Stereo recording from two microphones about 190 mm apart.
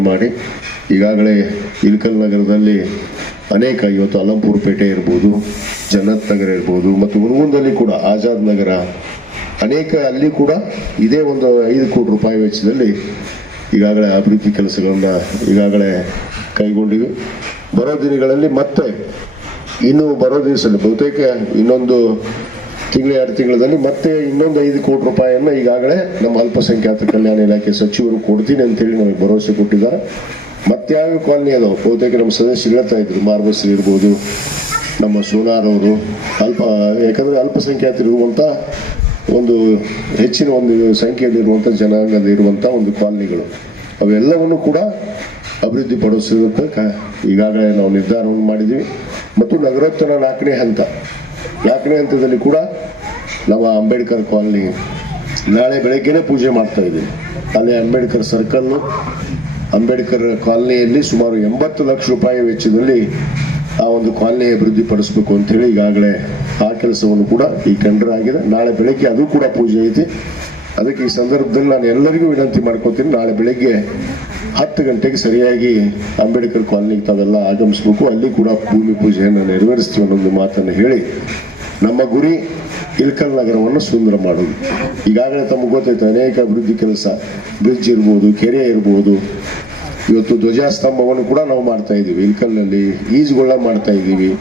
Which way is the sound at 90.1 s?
55° right (ahead or behind).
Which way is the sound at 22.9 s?
35° right (ahead or behind).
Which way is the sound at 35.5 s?
55° right (ahead or behind).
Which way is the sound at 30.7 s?
50° right (ahead or behind).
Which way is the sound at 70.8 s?
50° right (ahead or behind).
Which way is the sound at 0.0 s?
60° right (ahead or behind).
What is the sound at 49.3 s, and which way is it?
A man's voice, 50° right (ahead or behind).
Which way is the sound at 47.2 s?
55° right (ahead or behind).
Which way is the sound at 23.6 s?
40° right (ahead or behind).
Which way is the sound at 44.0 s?
55° right (ahead or behind).